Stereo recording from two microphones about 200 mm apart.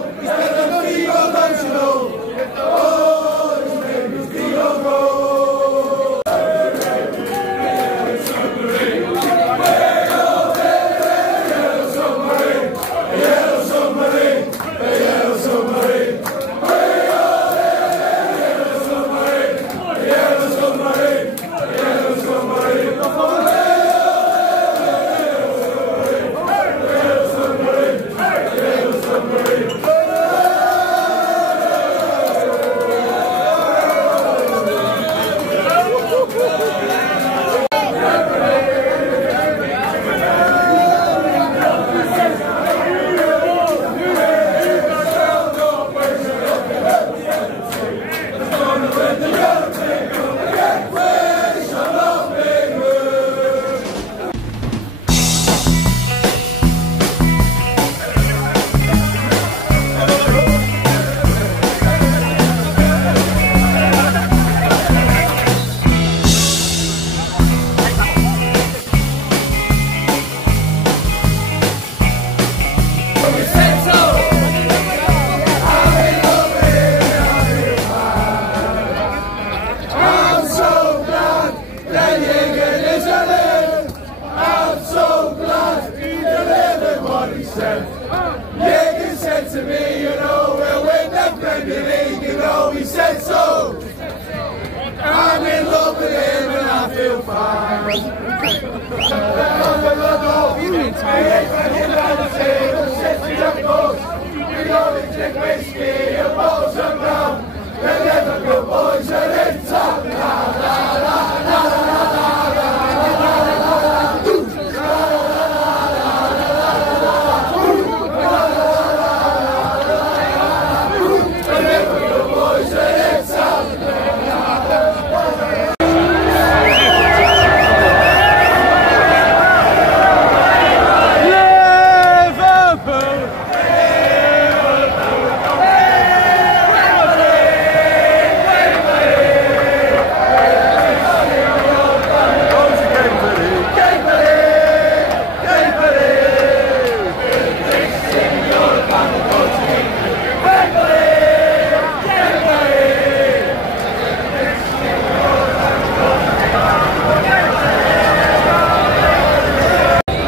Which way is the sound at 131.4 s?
20° left (ahead or behind).